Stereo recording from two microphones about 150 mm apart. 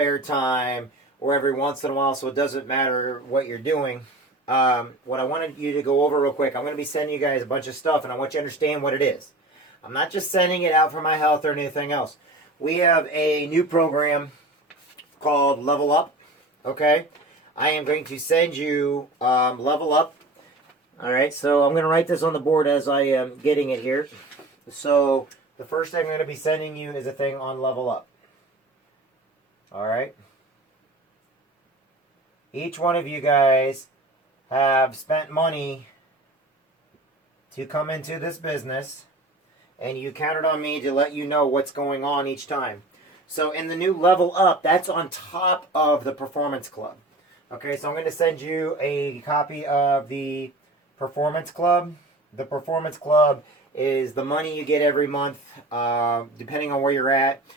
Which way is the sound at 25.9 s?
40° left (ahead or behind).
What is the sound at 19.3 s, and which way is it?
Speech, 30° left (ahead or behind).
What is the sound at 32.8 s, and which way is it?
Speech, 40° left (ahead or behind).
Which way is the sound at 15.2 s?
30° left (ahead or behind).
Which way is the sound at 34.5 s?
40° left (ahead or behind).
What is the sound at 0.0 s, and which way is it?
Speech, 30° left (ahead or behind).